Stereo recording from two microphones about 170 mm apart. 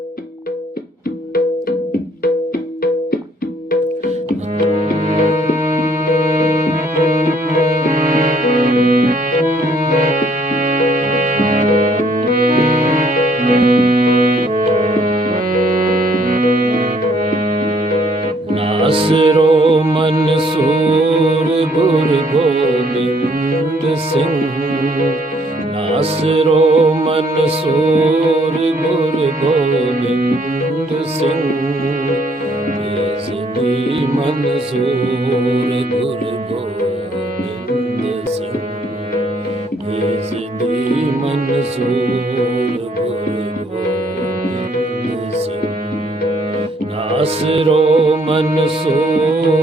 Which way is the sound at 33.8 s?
35° right (ahead or behind).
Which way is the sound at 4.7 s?
40° right (ahead or behind).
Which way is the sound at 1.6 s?
60° left (ahead or behind).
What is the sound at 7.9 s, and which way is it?
Music, 50° right (ahead or behind).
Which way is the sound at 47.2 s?
35° right (ahead or behind).